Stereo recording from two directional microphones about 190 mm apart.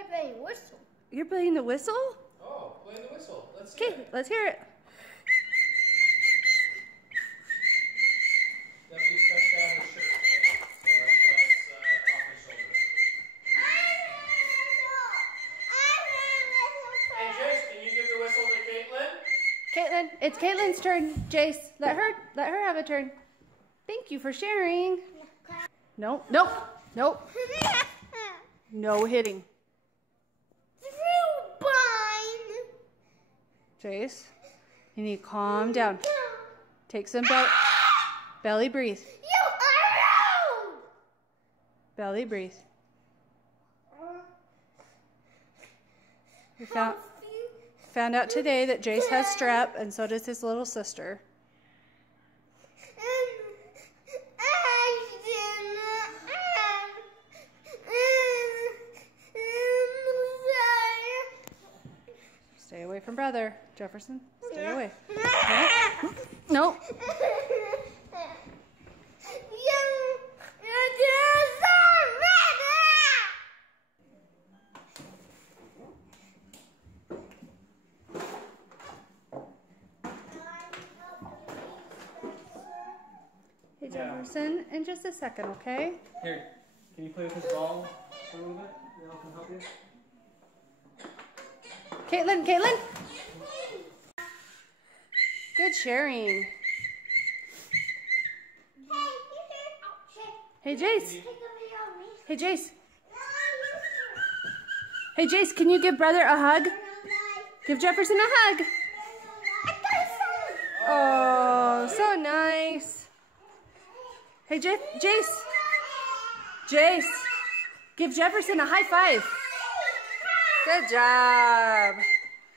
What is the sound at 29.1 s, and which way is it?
A woman's voice, 5° right (ahead or behind).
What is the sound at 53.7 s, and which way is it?
Baby cry, 15° right (ahead or behind).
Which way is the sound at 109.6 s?
Centre (ahead or behind).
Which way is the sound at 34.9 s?
Centre (ahead or behind).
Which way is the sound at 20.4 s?
5° right (ahead or behind).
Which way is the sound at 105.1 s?
10° right (ahead or behind).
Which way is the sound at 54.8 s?
15° right (ahead or behind).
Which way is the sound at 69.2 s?
15° right (ahead or behind).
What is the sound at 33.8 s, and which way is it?
A woman's voice, centre (ahead or behind).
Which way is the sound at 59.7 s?
15° right (ahead or behind).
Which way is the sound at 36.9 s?
Centre (ahead or behind).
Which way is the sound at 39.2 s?
15° right (ahead or behind).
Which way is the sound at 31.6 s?
5° right (ahead or behind).